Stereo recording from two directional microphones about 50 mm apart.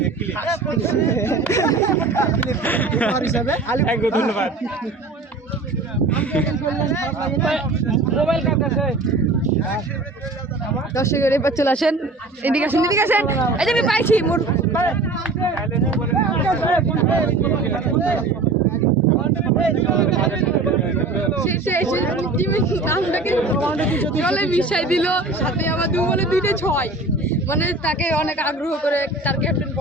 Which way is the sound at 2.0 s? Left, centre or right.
Left.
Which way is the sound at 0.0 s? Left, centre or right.
Left.